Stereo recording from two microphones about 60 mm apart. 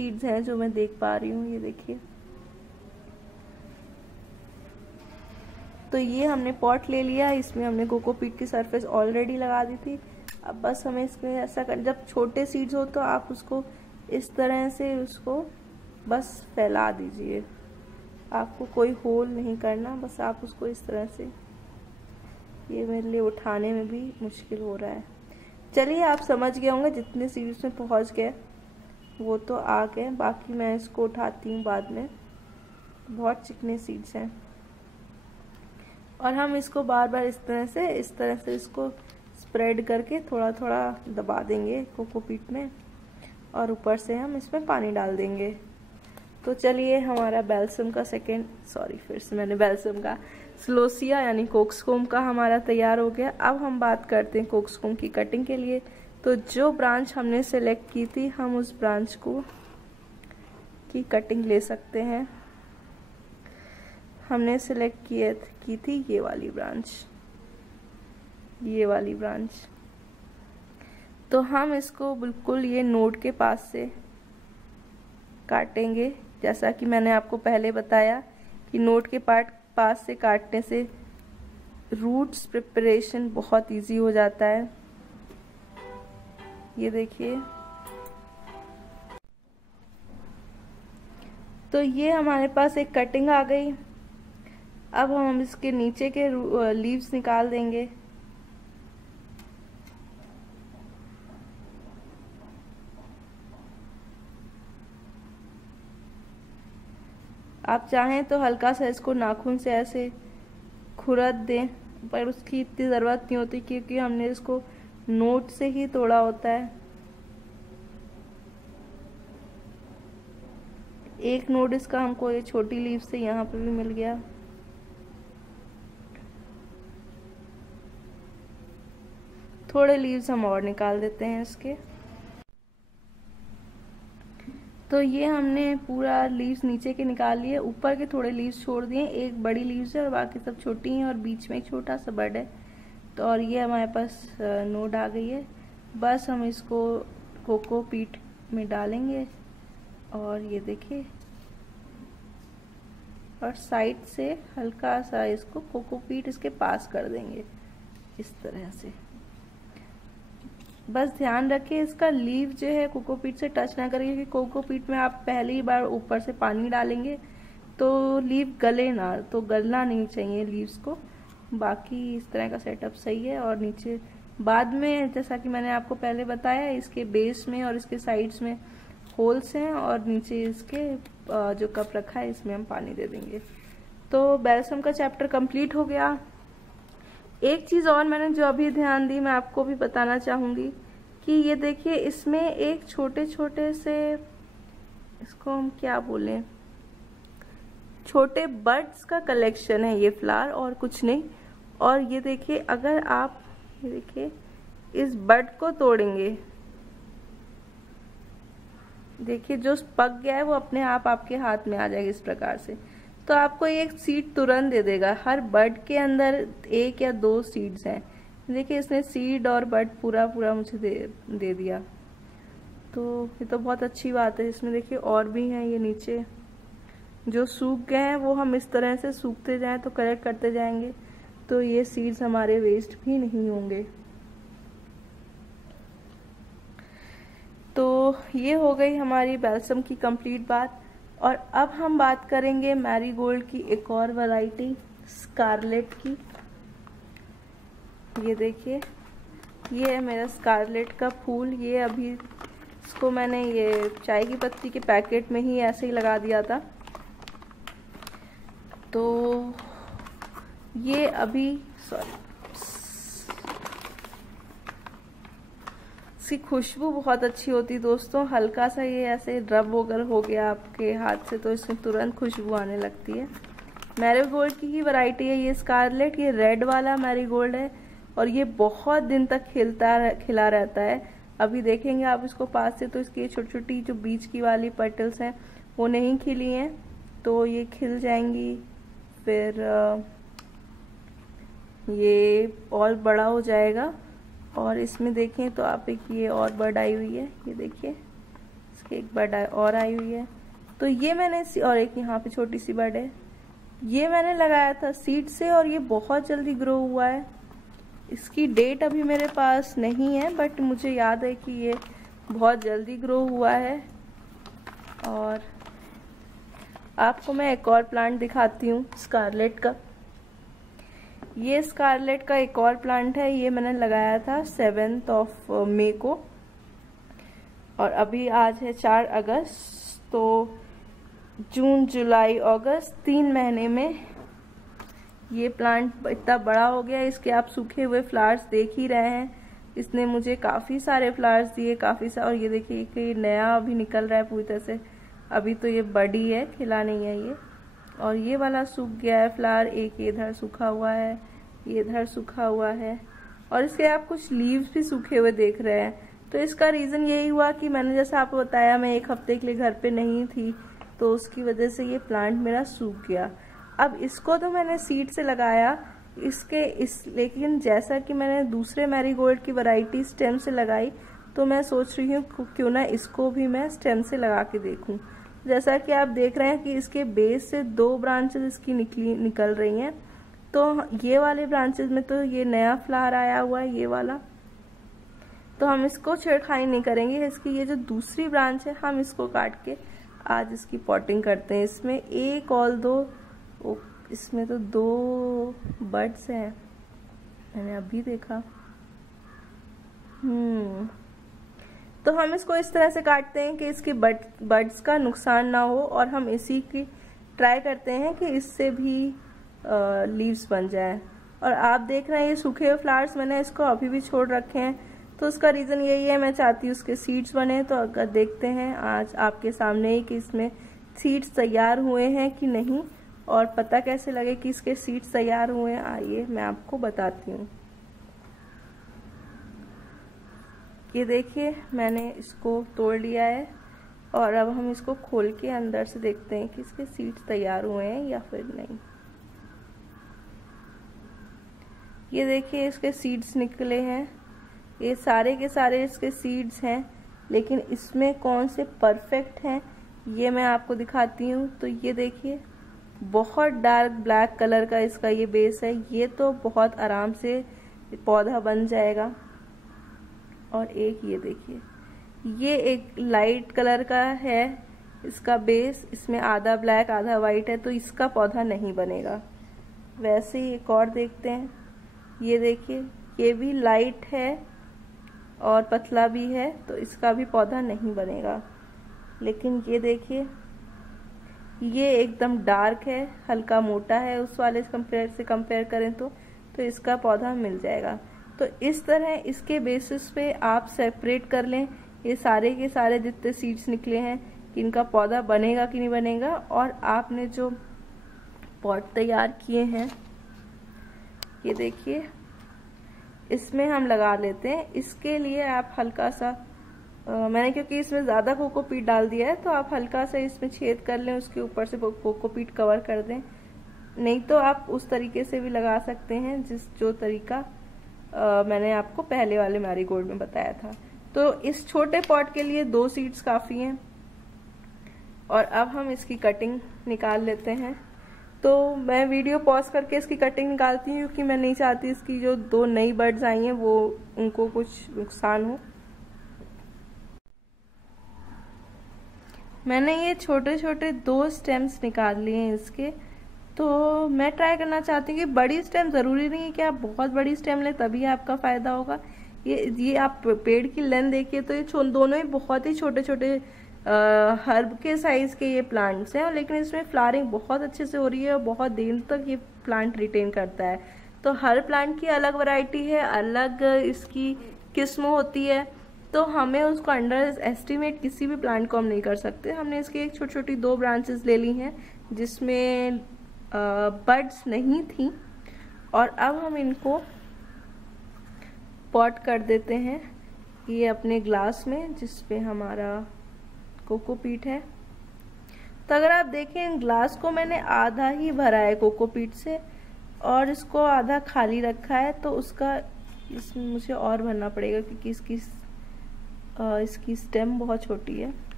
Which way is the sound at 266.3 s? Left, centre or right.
Right.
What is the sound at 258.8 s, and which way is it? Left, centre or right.
Speech, centre.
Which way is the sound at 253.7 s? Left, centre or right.
Centre.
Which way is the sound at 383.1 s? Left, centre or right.
Right.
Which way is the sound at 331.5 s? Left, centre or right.
Centre.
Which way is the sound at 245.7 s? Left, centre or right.
Right.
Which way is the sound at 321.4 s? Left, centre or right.
Right.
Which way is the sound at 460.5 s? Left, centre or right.
Right.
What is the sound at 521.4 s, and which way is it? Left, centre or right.
A woman's voice, right.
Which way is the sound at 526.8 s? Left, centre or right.
Right.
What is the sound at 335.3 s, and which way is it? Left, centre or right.
A woman's voice, right.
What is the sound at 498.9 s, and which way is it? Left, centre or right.
A woman's voice, right.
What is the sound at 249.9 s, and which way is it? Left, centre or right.
Speech, right.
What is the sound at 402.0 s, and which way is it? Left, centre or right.
A woman's voice, right.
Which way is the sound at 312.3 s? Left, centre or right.
Right.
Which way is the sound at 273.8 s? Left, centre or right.
Right.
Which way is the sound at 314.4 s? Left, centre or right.
Centre.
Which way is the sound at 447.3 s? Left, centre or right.
Right.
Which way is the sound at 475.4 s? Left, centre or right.
Right.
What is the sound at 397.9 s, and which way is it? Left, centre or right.
A woman's voice, right.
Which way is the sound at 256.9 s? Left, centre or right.
Centre.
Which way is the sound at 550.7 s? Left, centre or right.
Centre.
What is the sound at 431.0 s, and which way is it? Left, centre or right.
A woman's voice, right.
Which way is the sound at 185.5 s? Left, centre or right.
Right.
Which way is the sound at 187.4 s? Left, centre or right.
Right.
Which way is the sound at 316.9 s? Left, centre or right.
Right.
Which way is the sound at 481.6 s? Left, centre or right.
Right.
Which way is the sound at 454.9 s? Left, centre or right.
Right.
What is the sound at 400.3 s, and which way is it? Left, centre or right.
A woman's voice, right.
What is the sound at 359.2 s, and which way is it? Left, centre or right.
A woman's voice, right.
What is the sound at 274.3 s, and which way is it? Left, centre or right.
A woman's voice, right.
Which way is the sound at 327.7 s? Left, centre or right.
Right.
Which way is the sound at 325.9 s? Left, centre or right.
Centre.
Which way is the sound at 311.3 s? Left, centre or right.
Right.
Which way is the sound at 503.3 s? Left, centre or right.
Right.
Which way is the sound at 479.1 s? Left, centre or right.
Right.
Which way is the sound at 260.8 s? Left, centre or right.
Right.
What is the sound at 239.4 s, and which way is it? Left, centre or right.
Speech, right.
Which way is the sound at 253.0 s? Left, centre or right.
Centre.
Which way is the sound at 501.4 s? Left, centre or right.
Right.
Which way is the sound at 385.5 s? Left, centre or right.
Right.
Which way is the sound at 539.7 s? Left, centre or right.
Centre.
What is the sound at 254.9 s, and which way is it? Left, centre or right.
Speech, right.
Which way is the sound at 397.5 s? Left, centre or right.
Right.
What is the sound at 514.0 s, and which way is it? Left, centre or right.
A woman's voice, right.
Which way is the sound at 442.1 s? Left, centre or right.
Right.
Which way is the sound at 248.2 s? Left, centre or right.
Right.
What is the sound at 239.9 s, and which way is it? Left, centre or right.
A woman's voice, right.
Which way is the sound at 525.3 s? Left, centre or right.
Right.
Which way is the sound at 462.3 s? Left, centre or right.
Right.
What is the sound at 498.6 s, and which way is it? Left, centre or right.
A woman's voice, centre.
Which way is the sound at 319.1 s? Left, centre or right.
Right.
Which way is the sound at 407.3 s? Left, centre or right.
Right.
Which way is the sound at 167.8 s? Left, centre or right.
Centre.